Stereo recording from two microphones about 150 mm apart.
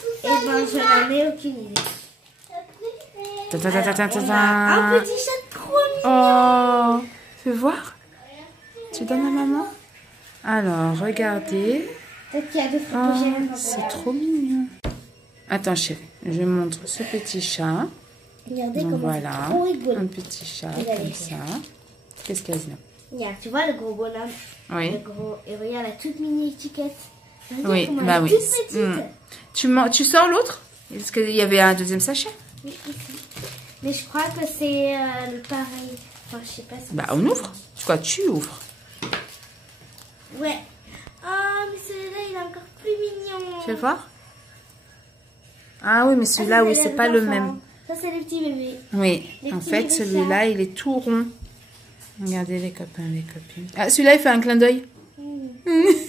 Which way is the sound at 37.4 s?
5° left (ahead or behind).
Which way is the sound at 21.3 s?
Centre (ahead or behind).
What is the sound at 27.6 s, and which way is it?
A woman's voice, 5° left (ahead or behind).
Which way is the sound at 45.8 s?
15° left (ahead or behind).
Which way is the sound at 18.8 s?
Centre (ahead or behind).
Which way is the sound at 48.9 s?
Centre (ahead or behind).